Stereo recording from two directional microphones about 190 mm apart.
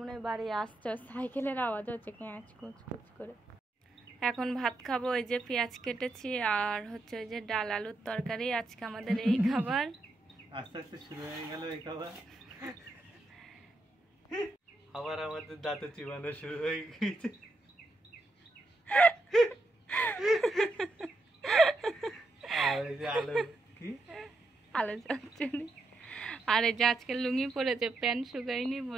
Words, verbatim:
মনে বাড়ি আসছে, সাইকেলের আওয়াজ হচ্ছে ক্যাঁচ কুচ কুচ করে। এখন ভাত খাবো। ওই যে পেঁয়াজ কেটেছি আর হচ্ছে ওই যে ডাল আলুর তরকারি, আজকে আমাদের এই খাবার। আস্তে আস্তে শুরু হয়ে গেল এই খাবার। আবার আমাদের দাঁতে চিবানো শুরু হয়ে গেছে। আর এই যে আলু কি আলু চচ্চড়ি, আর এই যে আজকে লুঙ্গি পরেছে, প্যান্ট শুকায়নি।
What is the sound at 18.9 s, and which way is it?
Gasp, 5° left (ahead or behind).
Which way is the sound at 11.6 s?
25° right (ahead or behind).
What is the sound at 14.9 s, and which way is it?
A woman's voice, centre (ahead or behind).